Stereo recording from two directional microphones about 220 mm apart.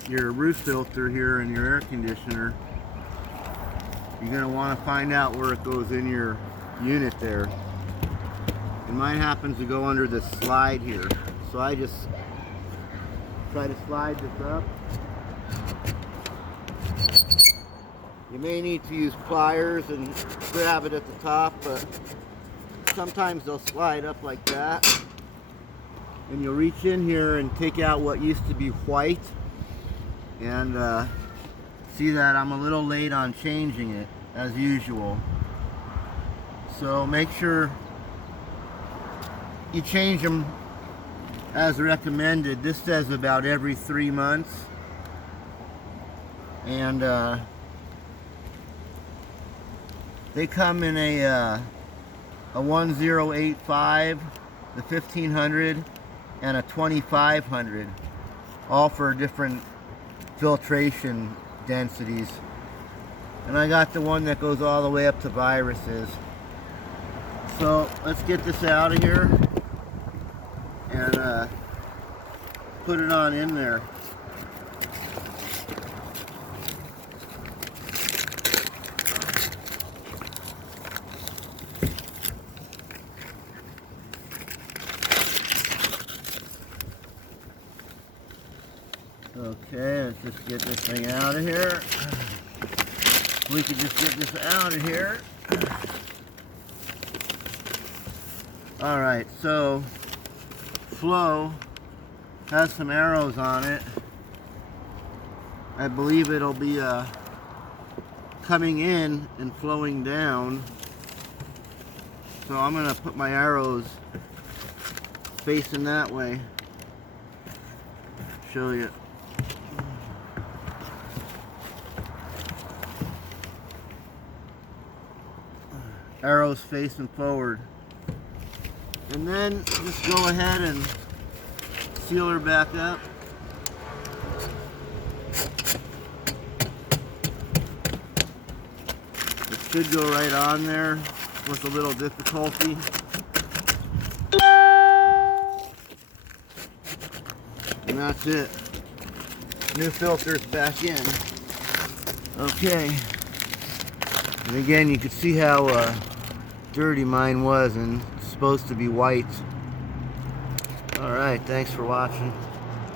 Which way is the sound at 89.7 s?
10° right (ahead or behind).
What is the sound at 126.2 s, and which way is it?
Speech, 10° right (ahead or behind).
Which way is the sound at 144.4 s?
75° left (ahead or behind).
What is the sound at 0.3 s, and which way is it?
Speech, 10° right (ahead or behind).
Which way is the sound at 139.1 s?
20° right (ahead or behind).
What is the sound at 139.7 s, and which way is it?
Speech, 20° right (ahead or behind).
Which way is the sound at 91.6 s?
35° right (ahead or behind).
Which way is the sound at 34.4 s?
10° right (ahead or behind).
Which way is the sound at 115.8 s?
15° right (ahead or behind).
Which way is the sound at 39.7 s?
5° right (ahead or behind).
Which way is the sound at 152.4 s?
10° left (ahead or behind).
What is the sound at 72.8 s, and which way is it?
Speech, 15° right (ahead or behind).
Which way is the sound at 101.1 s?
10° right (ahead or behind).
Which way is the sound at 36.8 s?
10° right (ahead or behind).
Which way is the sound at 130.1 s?
15° right (ahead or behind).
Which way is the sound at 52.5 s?
10° right (ahead or behind).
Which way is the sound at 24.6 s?
20° right (ahead or behind).